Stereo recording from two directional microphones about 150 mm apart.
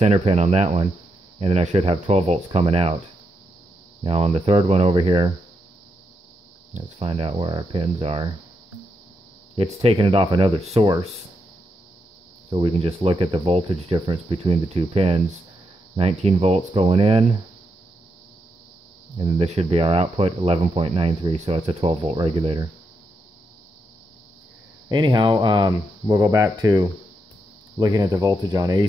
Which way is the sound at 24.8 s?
30° right (ahead or behind).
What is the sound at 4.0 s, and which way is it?
Speech, 40° right (ahead or behind).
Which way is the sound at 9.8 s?
35° right (ahead or behind).